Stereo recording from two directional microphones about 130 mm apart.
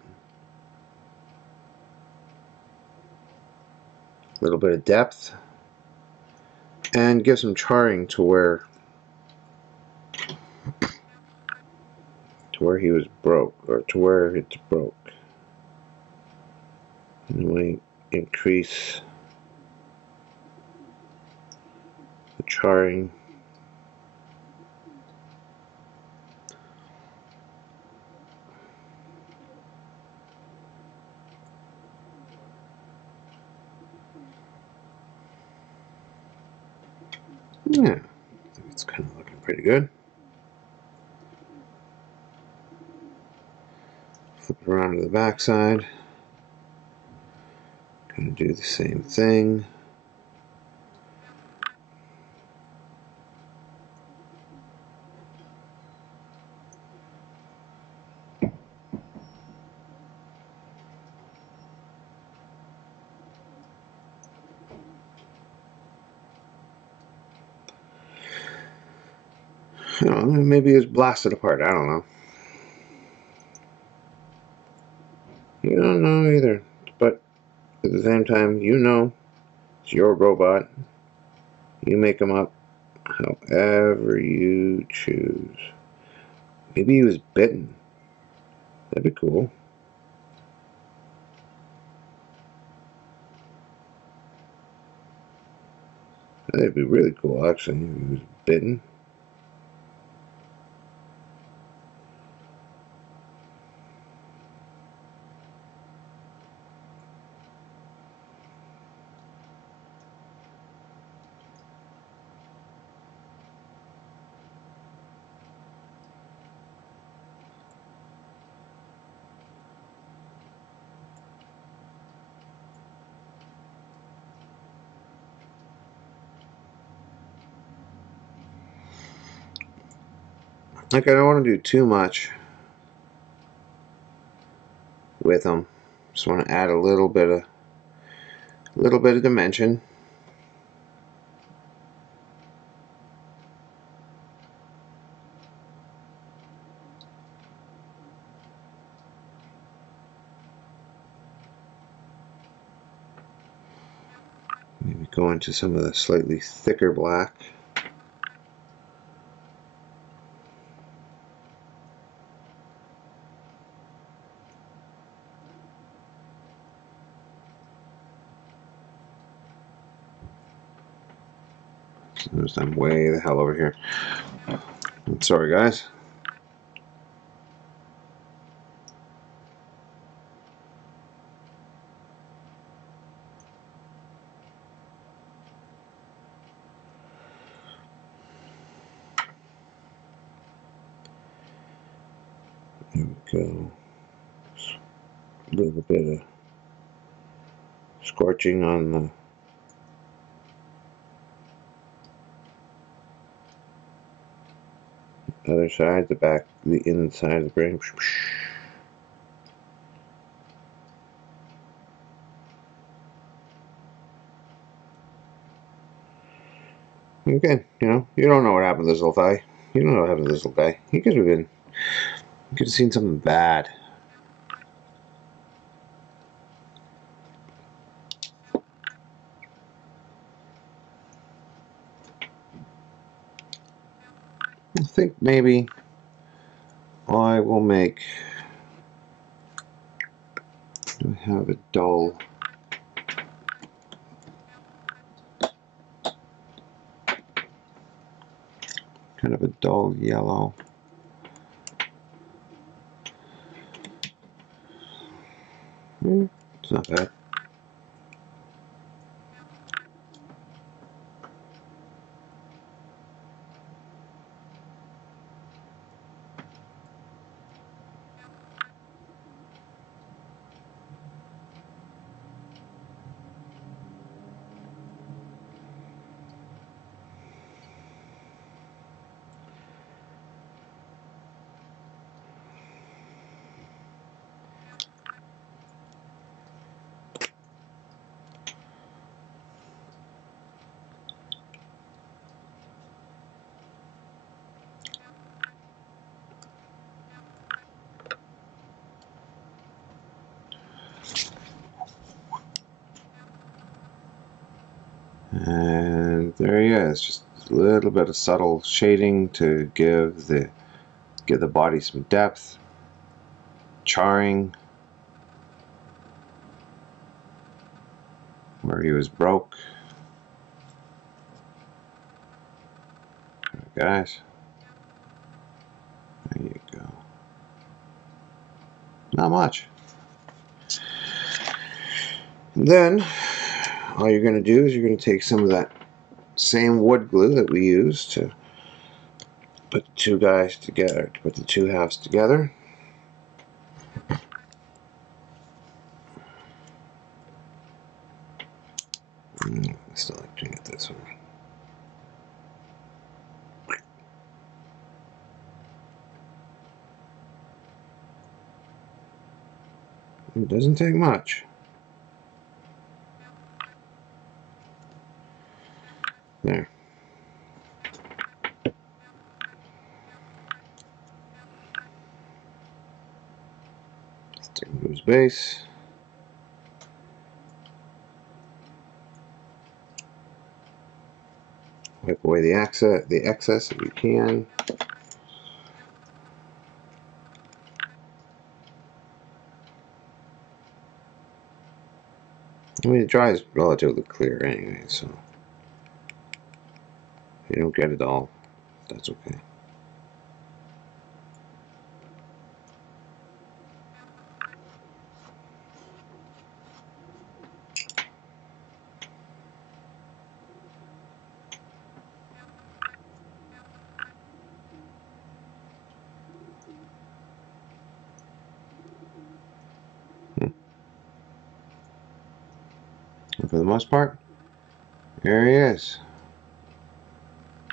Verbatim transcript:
A little bit of depth, and give some charring to where to where he was broke, or to where it's broke. And we increase the charring. Yeah, it's kind of looking pretty good. Flip it around to the back side. Gonna do the same thing. You know, maybe it was blasted apart. I don't know. You don't know either. But at the same time, you know it's your robot. You make them up however you choose. Maybe he was bitten. That'd be cool. That'd be really cool, actually, if he was bitten. Like, I don't want to do too much with them. Just want to add a little bit of, a little bit of dimension. Maybe go into some of the slightly thicker black. I'm way the hell over here. I'm sorry, guys. There we go. A little bit of scorching on the other side, the back, the inside of the brain. Again, you know, you don't know what happened to this little guy. You don't know what happened to this little guy. He could have been, he could have seen something bad. I think maybe I will make, do I have a dull? Kind of a dull yellow. Hmm, it's not bad. And there he is, just a little bit of subtle shading to give the give the body some depth, charring where he was broke. There, guys, there you go. Not much. And then all you're going to do is you're going to take some of that same wood glue that we used to put the two guys together, to put the two halves together. Mm, I still like doing it this way. It doesn't take much. There. Stick to his base. Wipe away the excess, the excess if you can. I mean, it dries relatively clear anyway, so. You don't get it all, that's okay. Hmm. And for the most part, there he is.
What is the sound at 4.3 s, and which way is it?
Speech, 5° right (ahead or behind).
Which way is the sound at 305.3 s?
5° right (ahead or behind).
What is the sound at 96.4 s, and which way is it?
Speech, centre (ahead or behind).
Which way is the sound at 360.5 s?
5° right (ahead or behind).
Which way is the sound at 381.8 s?
Centre (ahead or behind).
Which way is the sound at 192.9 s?
5° left (ahead or behind).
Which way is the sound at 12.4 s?
Centre (ahead or behind).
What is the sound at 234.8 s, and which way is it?
Speech, centre (ahead or behind).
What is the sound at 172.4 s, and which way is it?
Speech, 5° right (ahead or behind).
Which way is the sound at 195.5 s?
Centre (ahead or behind).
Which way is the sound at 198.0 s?
Centre (ahead or behind).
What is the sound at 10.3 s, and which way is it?
Cough, 5° right (ahead or behind).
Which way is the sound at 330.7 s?
Centre (ahead or behind).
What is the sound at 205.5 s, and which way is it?
Speech, centre (ahead or behind).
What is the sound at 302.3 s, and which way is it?
Tick-tock, centre (ahead or behind).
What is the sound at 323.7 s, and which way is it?
Speech, 5° right (ahead or behind).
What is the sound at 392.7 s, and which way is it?
Speech, centre (ahead or behind).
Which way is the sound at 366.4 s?
Centre (ahead or behind).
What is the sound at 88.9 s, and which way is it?
Speech, centre (ahead or behind).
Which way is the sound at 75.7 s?
Centre (ahead or behind).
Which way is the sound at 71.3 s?
Centre (ahead or behind).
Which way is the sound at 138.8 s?
5° right (ahead or behind).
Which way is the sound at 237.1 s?
5° left (ahead or behind).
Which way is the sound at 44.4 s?
Centre (ahead or behind).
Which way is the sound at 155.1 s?
Centre (ahead or behind).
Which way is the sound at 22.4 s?
Centre (ahead or behind).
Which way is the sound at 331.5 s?
Centre (ahead or behind).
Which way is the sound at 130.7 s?
Centre (ahead or behind).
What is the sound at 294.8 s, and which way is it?
Chewing, 5° right (ahead or behind).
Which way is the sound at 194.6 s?
5° left (ahead or behind).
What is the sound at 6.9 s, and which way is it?
Speech, 5° right (ahead or behind).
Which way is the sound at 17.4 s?
Centre (ahead or behind).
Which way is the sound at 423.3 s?
Centre (ahead or behind).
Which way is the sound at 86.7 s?
Centre (ahead or behind).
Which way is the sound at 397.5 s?
Centre (ahead or behind).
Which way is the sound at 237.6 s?
Centre (ahead or behind).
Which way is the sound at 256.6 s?
Centre (ahead or behind).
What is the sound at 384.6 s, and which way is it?
Computer keyboard, 25° right (ahead or behind).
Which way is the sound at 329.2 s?
5° right (ahead or behind).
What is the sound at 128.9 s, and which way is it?
Snort, 5° right (ahead or behind).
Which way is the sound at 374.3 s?
Centre (ahead or behind).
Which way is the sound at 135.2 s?
5° right (ahead or behind).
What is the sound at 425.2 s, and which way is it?
Speech, centre (ahead or behind).